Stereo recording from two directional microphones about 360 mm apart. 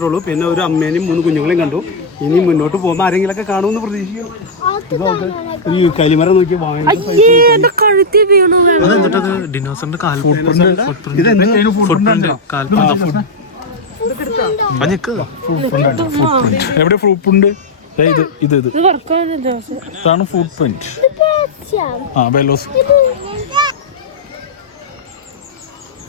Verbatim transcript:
പിന്നെ ഒരു അമ്മേനെയും മൂന്ന് കുഞ്ഞുങ്ങളെയും കണ്ടു. ഇനി മുന്നോട്ട് പോകുമ്പോൾ ആരെങ്കിലൊക്കെ കാണുമെന്ന് പ്രതീക്ഷിക്കുന്നു. ഈ കലിമരം നോക്കി ഡിനോസറിന്റെ എവിടെ ഫ്രൂട്ട് പ്രിന്റ് ഇത് ഇത് ഇത് ഇതാണ് ഫുട് പ്രിന്റ്. ആ വെലോസ്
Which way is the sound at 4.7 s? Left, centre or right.
Centre.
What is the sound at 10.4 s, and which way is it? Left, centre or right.
Speech, left.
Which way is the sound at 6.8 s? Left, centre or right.
Centre.